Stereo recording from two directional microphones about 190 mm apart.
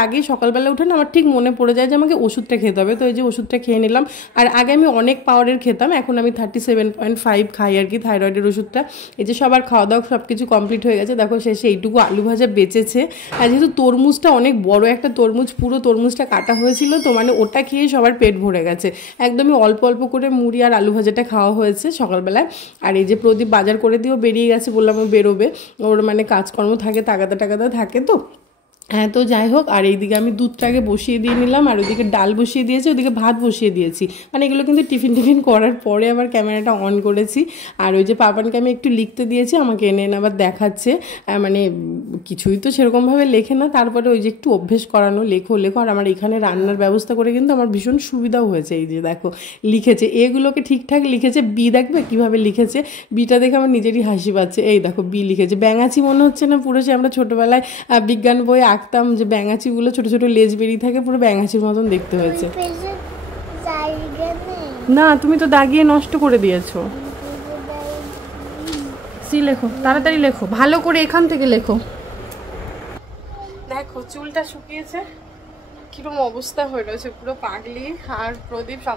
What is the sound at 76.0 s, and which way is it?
Speech, centre (ahead or behind).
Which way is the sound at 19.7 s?
45° left (ahead or behind).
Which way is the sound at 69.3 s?
5° right (ahead or behind).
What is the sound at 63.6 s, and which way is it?
A child's voice, 15° right (ahead or behind).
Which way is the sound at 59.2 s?
40° left (ahead or behind).